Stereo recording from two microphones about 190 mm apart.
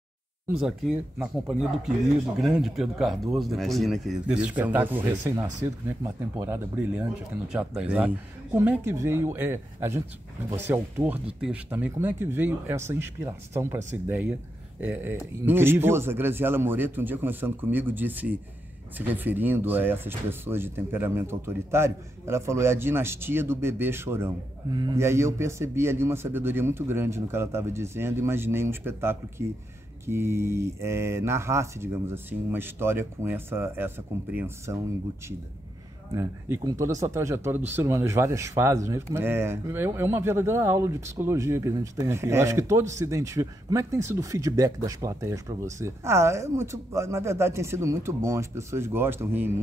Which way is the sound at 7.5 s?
5° right (ahead or behind).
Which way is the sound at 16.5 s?
10° right (ahead or behind).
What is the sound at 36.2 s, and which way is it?
Speech, 15° right (ahead or behind).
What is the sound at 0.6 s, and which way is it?
Speech, 5° right (ahead or behind).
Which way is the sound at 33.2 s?
10° right (ahead or behind).